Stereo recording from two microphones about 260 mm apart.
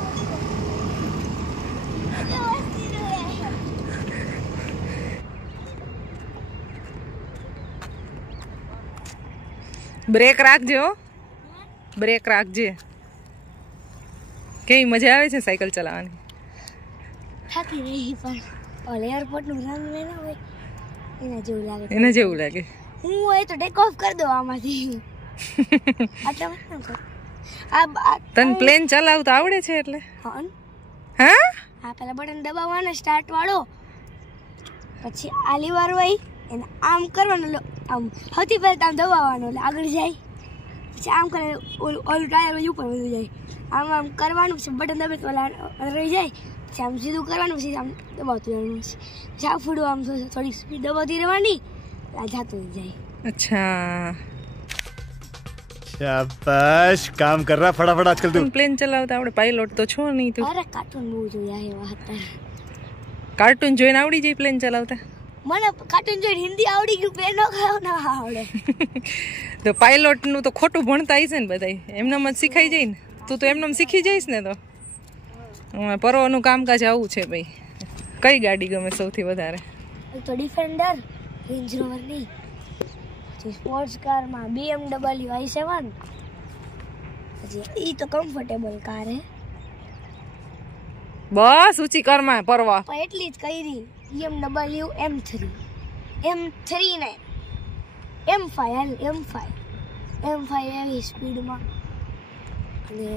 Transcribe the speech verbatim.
Break રાખજો, break રાખજે. કેવી મજા આવે છે સાયકલ ચલાવવાની? થાકી રહી પણ ઓલ એરપોર્ટ નું રંગ લેના હોય એના જેવું લાગે. એના જેવું લાગે. હું હોય તો ટેક ઓફ કરી દો આમાંથી. આટલા મત કર. આ તને પ્લેન ચલાવતા આવડે છે એટલે? હા. હા? આ પેલા બટન દબાવવાનો સ્ટાર્ટ વાળો, પછી આ લીવર હોય એને આમ કરવાનું, આમ સૌથી પહેલા આમ દબાવવાનું એટલે આગળ જાય, પછી આમ કરે ઓલું ટાયર ઉપર વધુ જાય, આમ આમ કરવાનું, પછી બટન દબાવે તો રહી જાય, પછી આમ સીધું કરવાનું, પછી આમ દબાવતું જવાનું, પછી આ ફૂડું આમ થોડી સ્પીડ દબાવતી રહેવાની, આ જાતું જાય. અચ્છા, શાબાશ, કામ કર રહા ફટાફટ આજકલ તું. પ્લેન ચલાવતા આવડે? પાયલોટ તો છો નહીં તું? અરે કાર્ટૂન બહુ જોયા એવા હતા. કાર્ટૂન જોઈને આવડી જાય પ્લેન ચલાવતા? મને કાર્ટૂન જોઈને હિન્દી આવડી ગયું, પ્લેન ના આવડે. તો પાયલોટ નું તો ખોટું ભણતા હશે ને બધા, એમનામ જ શીખાઈ જાય ને. તું તો એમનામ શીખી જઈશ ને. તો પરોનું કામકાજ આવું છે ભાઈ. કઈ ગાડી ગમે સૌથી વધારે? તો ડિફેન્ડર, રેન્જ રોવર ની. સ્પોર્ટ્સ કાર માં બીએમડબલ્યુ આઈ સેવન, ઈ તો કમ્ફર્ટેબલ કાર હે. બસ ઊંચી કાર માં પરવા પણ એટલી જ કરી. બીએમડબલ્યુ એમ થ્રી, એમ થ્રી ને એમ ફાઈવ, એમ ફાઈવ એમ ફાઈવ એવી સ્પીડમાં. અને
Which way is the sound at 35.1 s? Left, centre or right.
Centre.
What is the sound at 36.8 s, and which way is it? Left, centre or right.
A woman's voice, left.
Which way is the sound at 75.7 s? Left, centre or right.
Centre.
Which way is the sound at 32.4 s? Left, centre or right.
Centre.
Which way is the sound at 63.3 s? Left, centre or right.
Centre.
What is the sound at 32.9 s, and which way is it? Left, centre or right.
Speech, centre.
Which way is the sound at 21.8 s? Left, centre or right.
Centre.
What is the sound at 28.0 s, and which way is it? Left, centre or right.
Speech, centre.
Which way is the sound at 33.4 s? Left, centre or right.
Centre.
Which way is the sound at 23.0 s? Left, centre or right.
Right.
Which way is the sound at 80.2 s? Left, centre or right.
Centre.